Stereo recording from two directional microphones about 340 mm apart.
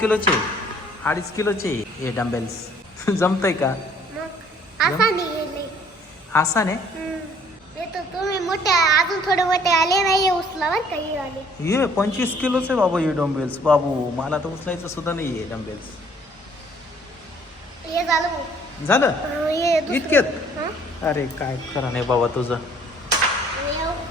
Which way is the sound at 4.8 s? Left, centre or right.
Left.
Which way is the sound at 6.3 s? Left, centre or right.
Centre.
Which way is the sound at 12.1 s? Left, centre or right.
Centre.